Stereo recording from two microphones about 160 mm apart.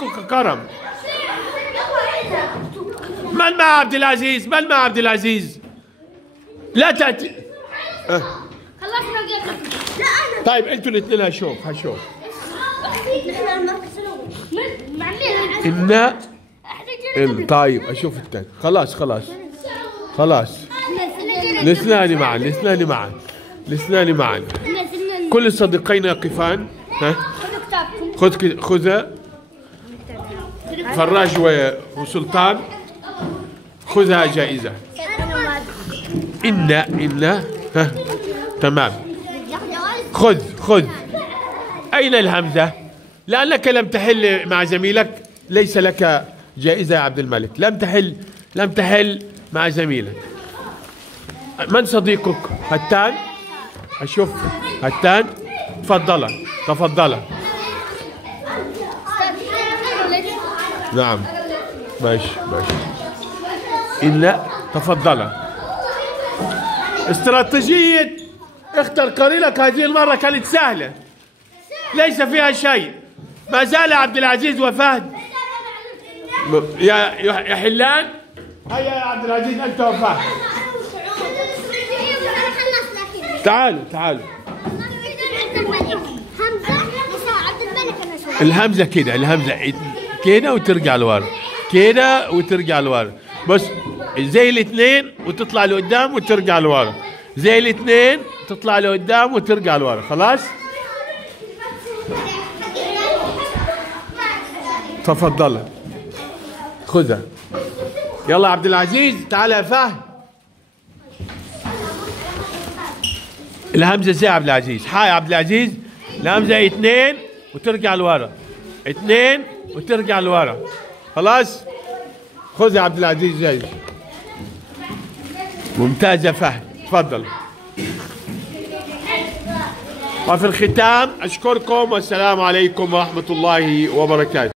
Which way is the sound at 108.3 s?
15° left (ahead or behind).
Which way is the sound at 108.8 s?
30° left (ahead or behind).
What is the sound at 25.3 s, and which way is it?
A man's voice, 15° left (ahead or behind).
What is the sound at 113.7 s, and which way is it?
A man's voice, 5° left (ahead or behind).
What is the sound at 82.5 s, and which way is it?
Children playing, 70° left (ahead or behind).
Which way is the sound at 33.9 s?
Centre (ahead or behind).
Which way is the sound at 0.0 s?
5° left (ahead or behind).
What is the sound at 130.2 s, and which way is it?
A man's voice, 15° left (ahead or behind).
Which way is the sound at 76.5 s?
5° left (ahead or behind).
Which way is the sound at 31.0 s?
Centre (ahead or behind).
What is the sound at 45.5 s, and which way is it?
A man's voice, 20° left (ahead or behind).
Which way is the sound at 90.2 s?
Centre (ahead or behind).